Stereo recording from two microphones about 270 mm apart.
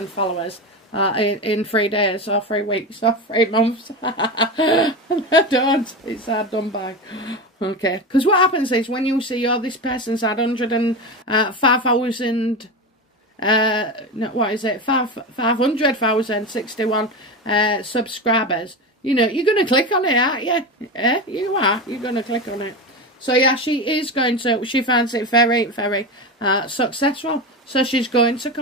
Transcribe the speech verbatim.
followers uh, in, in three days or three weeks or three months. I don't. It's hard done by. Okay. Because what happens is when you see, oh, this person's had one hundred and five thousand, uh, no, what is it, five hundred thousand sixty-one uh, subscribers, you know, you're going to click on it, aren't you? Yeah, you are. You're going to click on it. So, yeah, she is going to, she finds it very, very uh, successful. So she's going to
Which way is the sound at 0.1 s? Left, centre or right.
Left.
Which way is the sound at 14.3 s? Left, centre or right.
Centre.